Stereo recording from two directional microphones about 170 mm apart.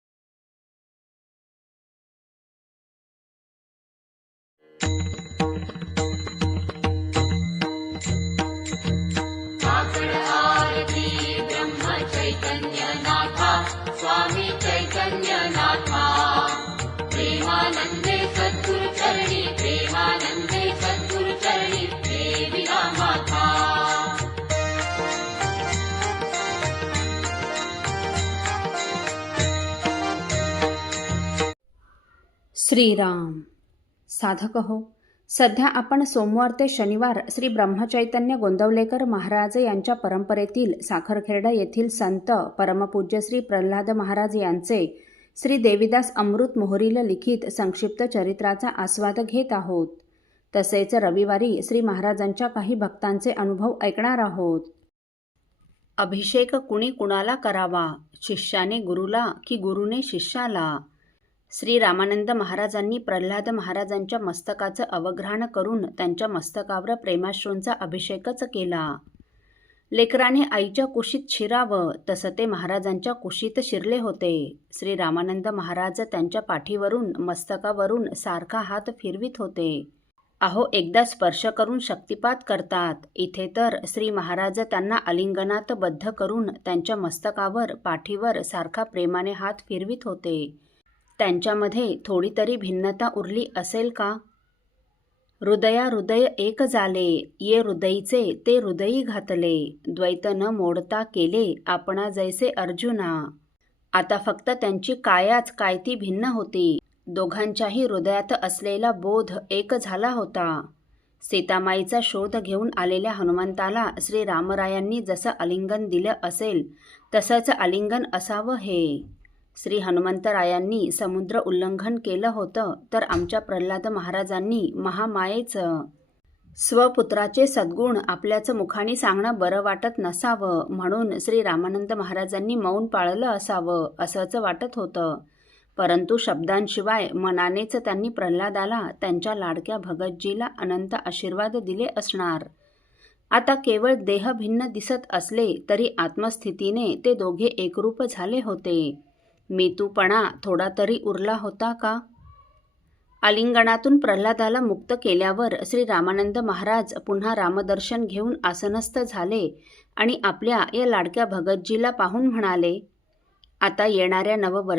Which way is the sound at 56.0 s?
15° left (ahead or behind).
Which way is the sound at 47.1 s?
20° left (ahead or behind).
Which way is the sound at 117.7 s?
10° left (ahead or behind).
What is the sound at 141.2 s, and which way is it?
A woman's voice, 10° left (ahead or behind).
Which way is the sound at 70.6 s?
10° left (ahead or behind).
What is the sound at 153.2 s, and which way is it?
A woman's voice, 5° left (ahead or behind).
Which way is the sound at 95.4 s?
10° left (ahead or behind).